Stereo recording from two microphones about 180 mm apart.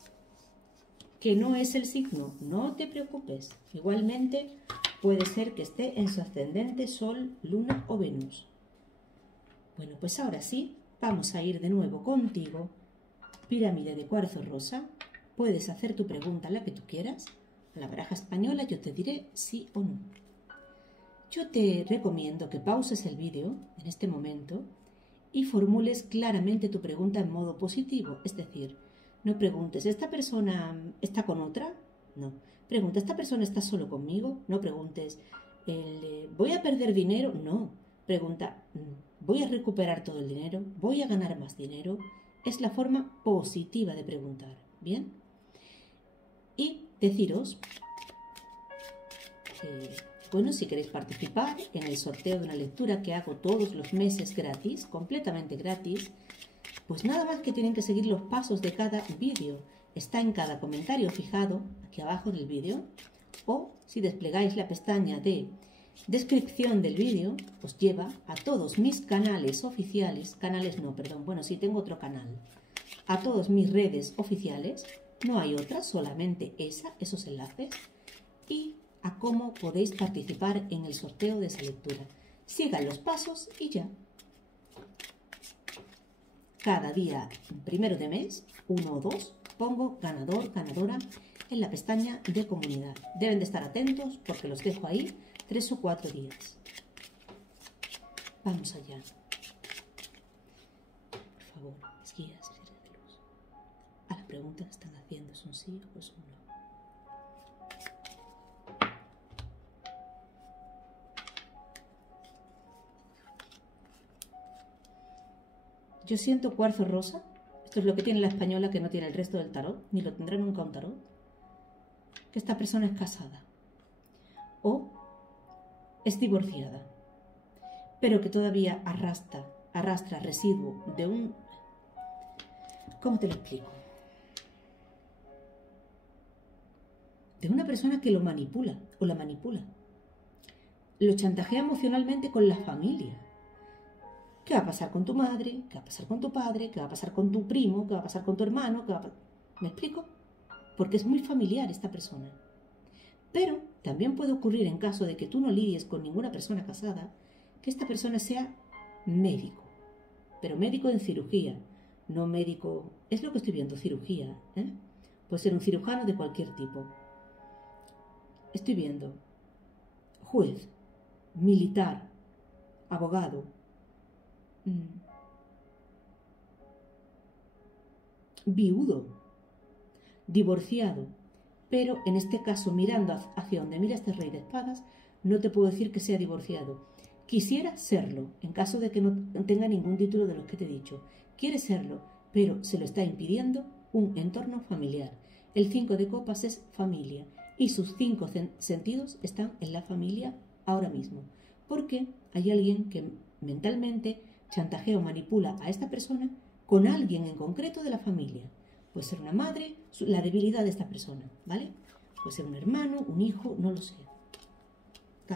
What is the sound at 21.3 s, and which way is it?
A woman's voice, 50° left (ahead or behind).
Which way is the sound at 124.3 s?
45° left (ahead or behind).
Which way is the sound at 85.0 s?
10° left (ahead or behind).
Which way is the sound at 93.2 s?
50° left (ahead or behind).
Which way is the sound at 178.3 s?
45° left (ahead or behind).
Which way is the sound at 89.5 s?
50° left (ahead or behind).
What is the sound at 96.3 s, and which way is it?
Shuffling cards, 5° left (ahead or behind).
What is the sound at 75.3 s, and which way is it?
Speech, 50° left (ahead or behind).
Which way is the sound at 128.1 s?
50° left (ahead or behind).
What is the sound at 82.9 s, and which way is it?
Speech, 50° left (ahead or behind).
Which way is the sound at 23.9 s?
50° left (ahead or behind).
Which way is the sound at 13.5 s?
50° left (ahead or behind).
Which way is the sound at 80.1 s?
50° left (ahead or behind).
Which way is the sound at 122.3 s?
50° left (ahead or behind).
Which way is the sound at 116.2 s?
50° left (ahead or behind).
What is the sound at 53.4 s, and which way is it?
Speech, 5° left (ahead or behind).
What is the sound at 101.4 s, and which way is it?
Music, 50° left (ahead or behind).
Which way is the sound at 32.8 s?
50° left (ahead or behind).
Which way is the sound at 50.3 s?
50° left (ahead or behind).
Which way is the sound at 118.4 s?
50° left (ahead or behind).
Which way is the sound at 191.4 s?
45° left (ahead or behind).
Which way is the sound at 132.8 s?
50° left (ahead or behind).